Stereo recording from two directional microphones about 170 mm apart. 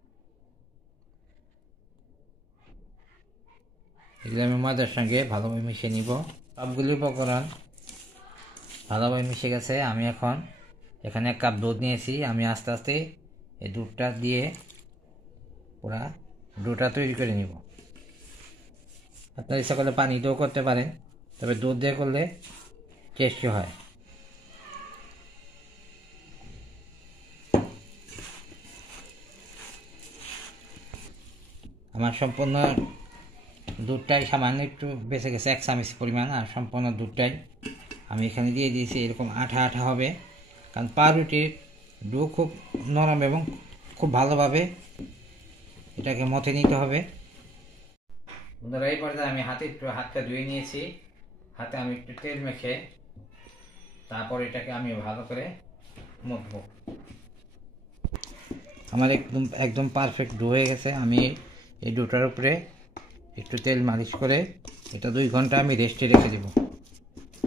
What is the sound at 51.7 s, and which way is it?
Speech, 20° left (ahead or behind).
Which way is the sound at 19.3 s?
30° right (ahead or behind).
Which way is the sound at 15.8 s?
15° right (ahead or behind).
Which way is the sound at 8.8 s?
25° right (ahead or behind).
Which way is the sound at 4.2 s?
25° right (ahead or behind).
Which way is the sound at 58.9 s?
30° right (ahead or behind).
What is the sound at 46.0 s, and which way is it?
Speech, 35° right (ahead or behind).